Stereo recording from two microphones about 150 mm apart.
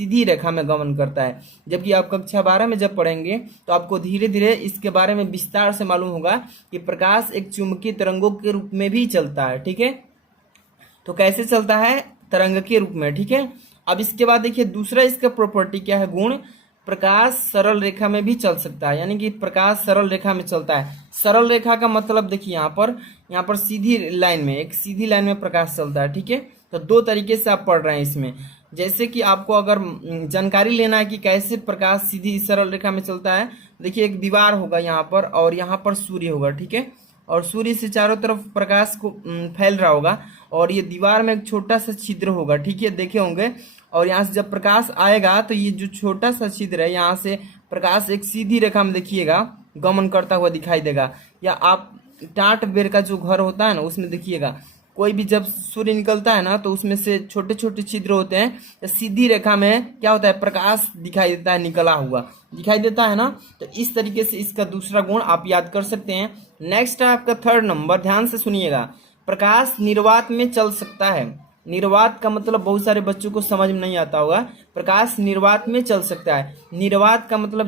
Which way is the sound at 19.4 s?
45° right (ahead or behind).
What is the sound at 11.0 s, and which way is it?
A man's voice, 50° right (ahead or behind).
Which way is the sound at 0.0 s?
50° right (ahead or behind).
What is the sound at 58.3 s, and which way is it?
Speech, 50° right (ahead or behind).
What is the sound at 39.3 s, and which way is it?
A man's voice, 55° right (ahead or behind).